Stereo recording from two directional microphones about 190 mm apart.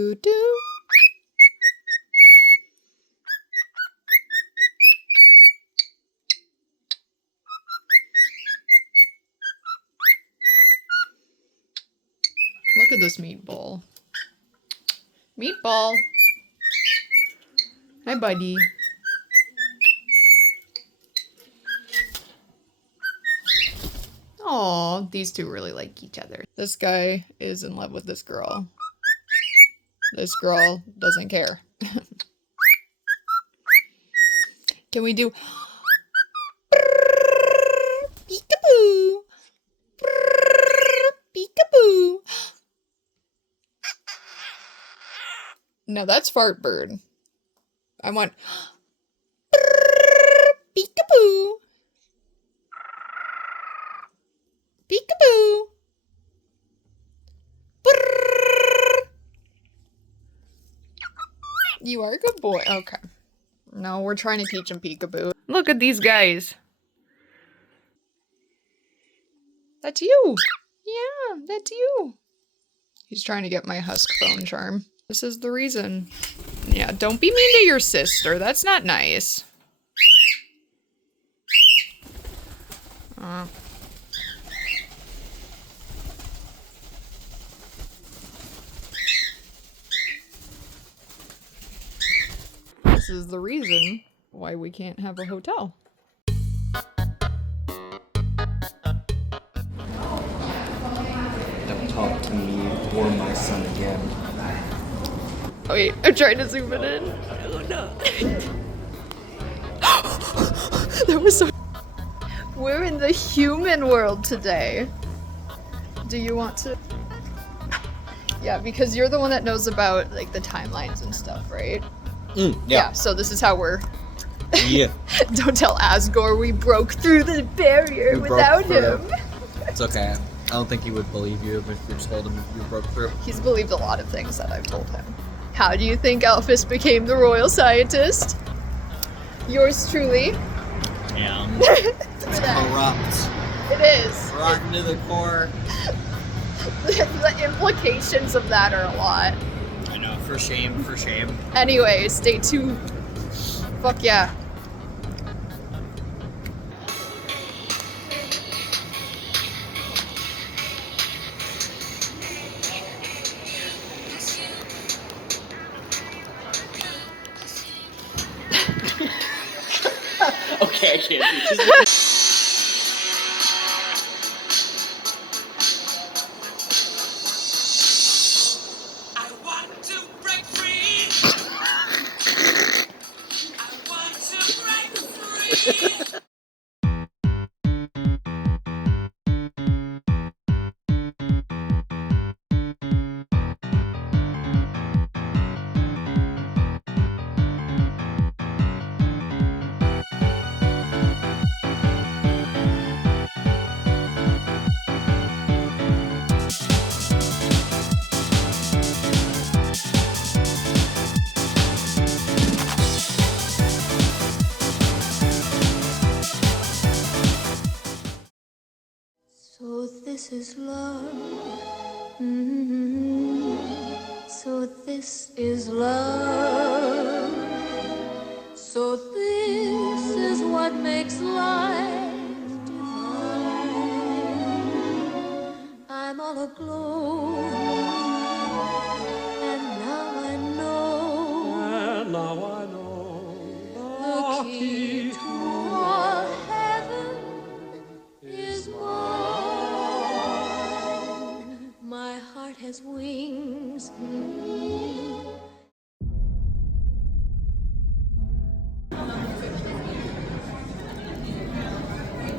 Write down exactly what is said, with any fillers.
do. Look at this meatball. Meatball. Hi, buddy. Aw, these two really like each other. This guy is in love with this girl. This girl doesn't care. Can we do peekaboo? Peekaboo. No, that's fart bird. I want peekaboo. Peekaboo. You are a good boy. Okay. No, we're trying to teach him peekaboo. Look at these guys. That's you. Yeah, that's you. He's trying to get my husk phone charm. This is the reason. Yeah, don't be mean to your sister. That's not nice. Uh. This is the reason why we can't have a hotel. Don't talk to me or my son again. Oh wait, I'm trying to zoom it in. Oh no. That was so... We're in the human world today. Do you want to? Yeah, because you're the one that knows about like the timelines and stuff, right? Mm, yeah. Yeah, so this is how we're... Yeah. Don't tell Asgore we broke through the barrier we without him. It's okay. I don't think he would believe you if you told him you broke through. He's believed a lot of things that I've told him. How do you think Elphys became the royal scientist? Yours truly. Yeah. It's corrupt. It is. Rotten to the core. the, the implications of that are a lot. I know, for shame, for shame. Anyway, stay tuned. Fuck yeah. Okay, I can't do this. I want to break free. I want to break free. So this is love. Mm-hmm. So this is love. So this is what makes life divine. I'm all aglow, and now I know. And now I know the key to all heaven is mine. My heart has wings.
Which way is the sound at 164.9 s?
50° right (ahead or behind).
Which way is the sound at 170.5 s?
25° left (ahead or behind).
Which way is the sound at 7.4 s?
25° left (ahead or behind).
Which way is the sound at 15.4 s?
10° left (ahead or behind).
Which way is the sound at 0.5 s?
20° left (ahead or behind).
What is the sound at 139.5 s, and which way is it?
A woman's voice, 10° left (ahead or behind).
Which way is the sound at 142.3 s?
40° left (ahead or behind).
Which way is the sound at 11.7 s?
25° left (ahead or behind).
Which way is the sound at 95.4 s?
30° left (ahead or behind).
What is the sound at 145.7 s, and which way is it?
Speech, centre (ahead or behind).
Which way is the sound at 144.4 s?
25° left (ahead or behind).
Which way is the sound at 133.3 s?
Centre (ahead or behind).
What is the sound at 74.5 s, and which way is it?
Speech, 15° left (ahead or behind).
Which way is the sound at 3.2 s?
20° left (ahead or behind).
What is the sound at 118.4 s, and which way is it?
Speech, 5° left (ahead or behind).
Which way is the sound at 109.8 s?
5° right (ahead or behind).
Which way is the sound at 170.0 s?
60° right (ahead or behind).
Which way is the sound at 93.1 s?
25° left (ahead or behind).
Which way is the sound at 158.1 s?
55° right (ahead or behind).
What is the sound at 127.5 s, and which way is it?
Speech, 10° right (ahead or behind).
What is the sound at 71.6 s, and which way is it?
A child's voice, 5° left (ahead or behind).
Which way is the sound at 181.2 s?
25° left (ahead or behind).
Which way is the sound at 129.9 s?
25° left (ahead or behind).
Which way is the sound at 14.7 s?
10° left (ahead or behind).